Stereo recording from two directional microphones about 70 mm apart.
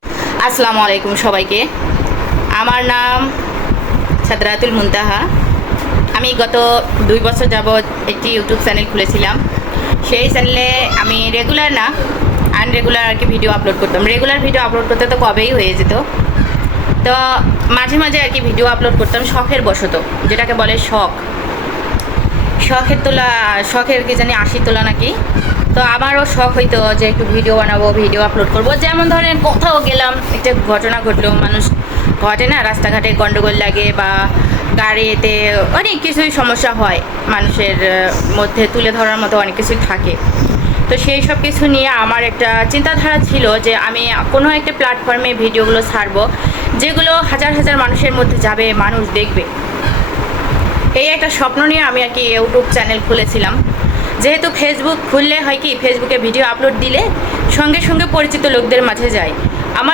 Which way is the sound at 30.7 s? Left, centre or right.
Right.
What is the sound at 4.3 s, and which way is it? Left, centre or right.
Speech, right.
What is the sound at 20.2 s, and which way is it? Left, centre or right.
A woman's voice, right.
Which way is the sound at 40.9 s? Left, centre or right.
Centre.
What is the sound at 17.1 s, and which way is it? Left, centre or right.
Speech, right.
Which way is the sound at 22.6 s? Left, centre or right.
Right.